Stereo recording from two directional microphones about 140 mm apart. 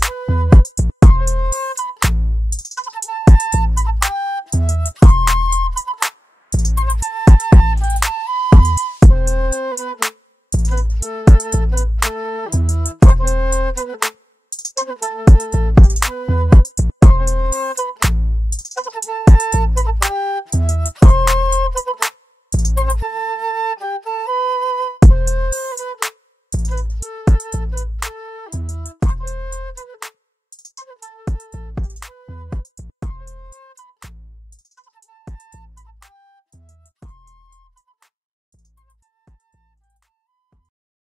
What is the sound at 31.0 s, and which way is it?
Music, centre (ahead or behind).